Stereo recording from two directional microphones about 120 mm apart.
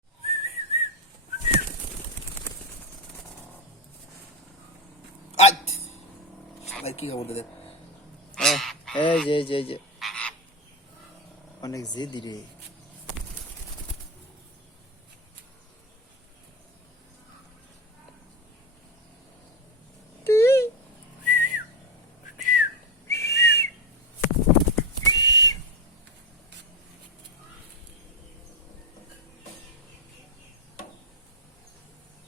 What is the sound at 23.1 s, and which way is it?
Whistle, 25° left (ahead or behind).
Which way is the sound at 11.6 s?
30° left (ahead or behind).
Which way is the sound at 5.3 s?
60° left (ahead or behind).